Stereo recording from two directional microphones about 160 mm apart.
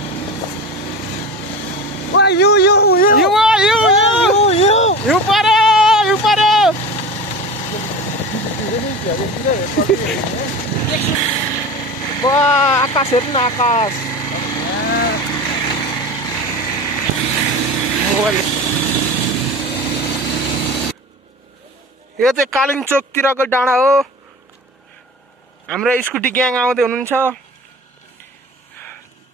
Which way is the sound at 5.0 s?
Centre (ahead or behind).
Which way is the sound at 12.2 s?
20° left (ahead or behind).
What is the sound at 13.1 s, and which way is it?
Speech, 35° left (ahead or behind).